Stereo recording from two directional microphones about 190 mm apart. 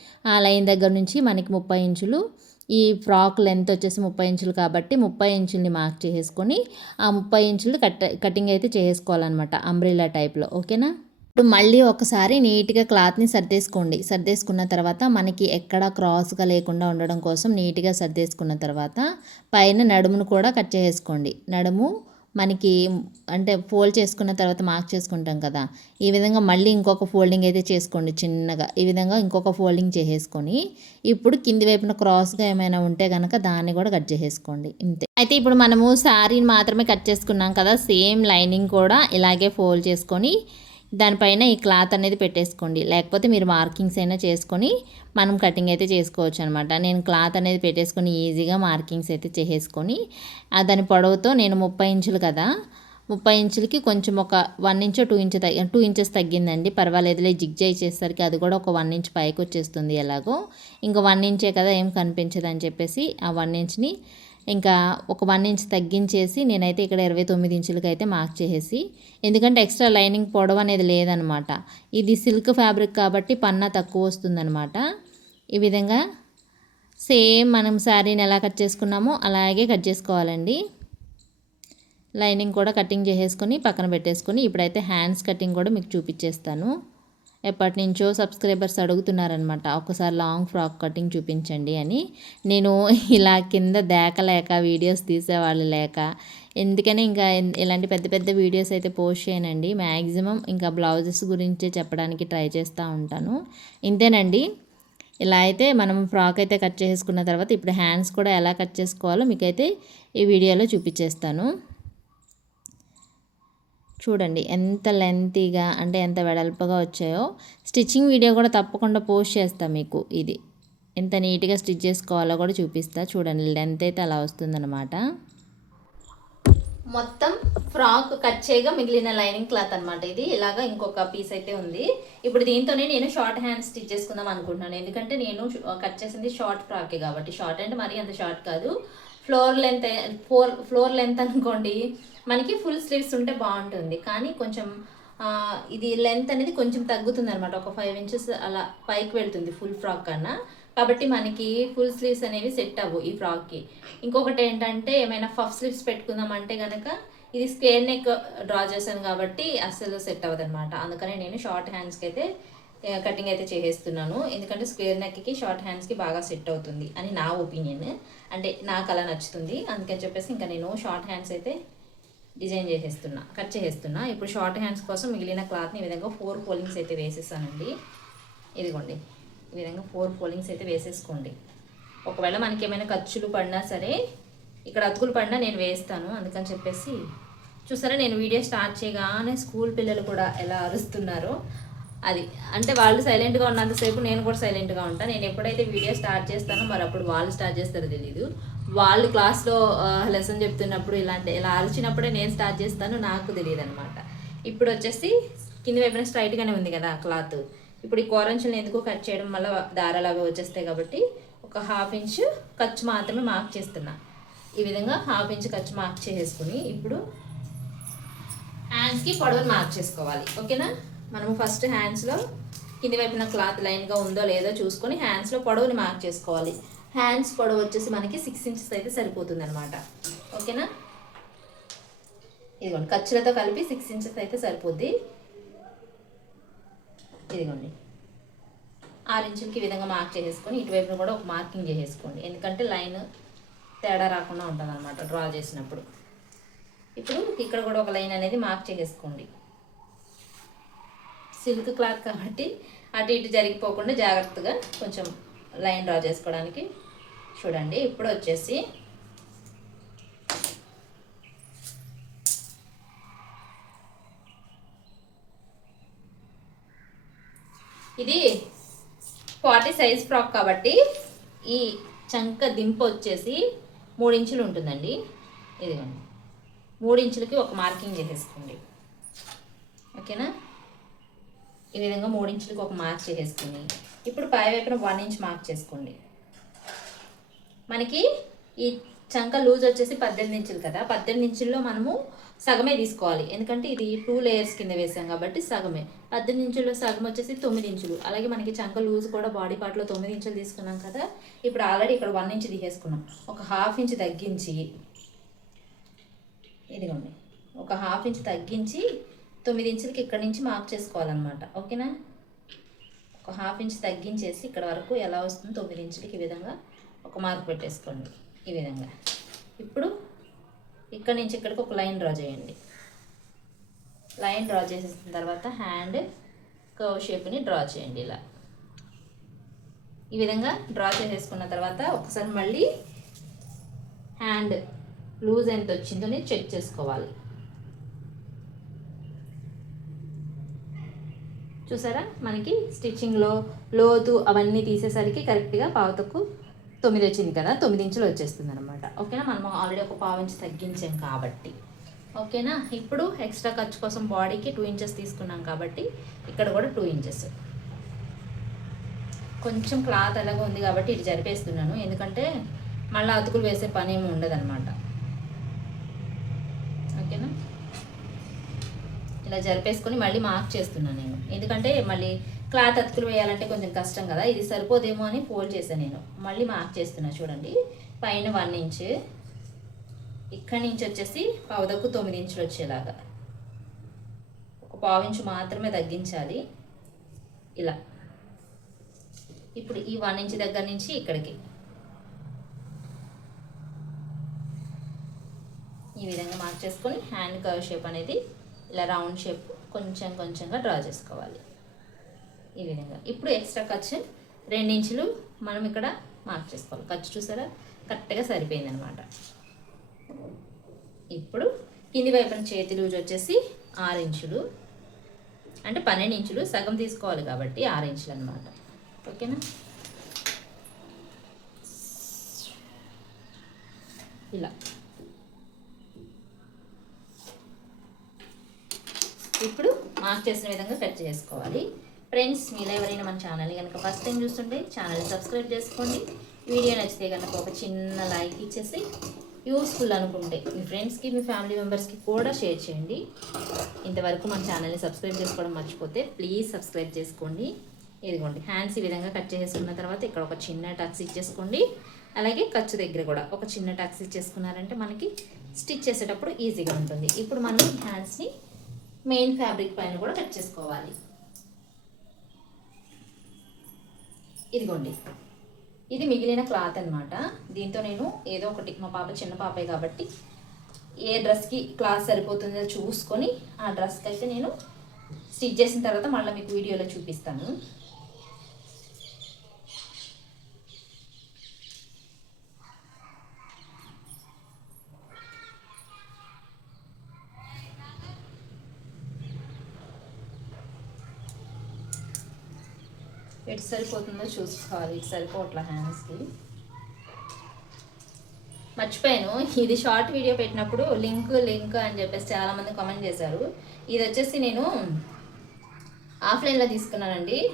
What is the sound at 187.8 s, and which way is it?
A woman's voice, 5° right (ahead or behind).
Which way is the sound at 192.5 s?
20° right (ahead or behind).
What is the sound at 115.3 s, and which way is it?
Speech, 30° right (ahead or behind).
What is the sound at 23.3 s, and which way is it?
A woman's voice, 35° right (ahead or behind).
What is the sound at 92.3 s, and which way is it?
Speech, 25° right (ahead or behind).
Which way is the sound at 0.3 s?
25° right (ahead or behind).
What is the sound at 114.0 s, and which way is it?
Speech, 30° right (ahead or behind).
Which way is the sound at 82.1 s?
25° right (ahead or behind).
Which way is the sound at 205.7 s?
10° right (ahead or behind).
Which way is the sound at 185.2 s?
5° right (ahead or behind).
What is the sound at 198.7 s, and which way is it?
A woman's voice, 15° right (ahead or behind).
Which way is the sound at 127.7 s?
10° right (ahead or behind).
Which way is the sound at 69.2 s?
25° right (ahead or behind).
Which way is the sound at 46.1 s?
25° right (ahead or behind).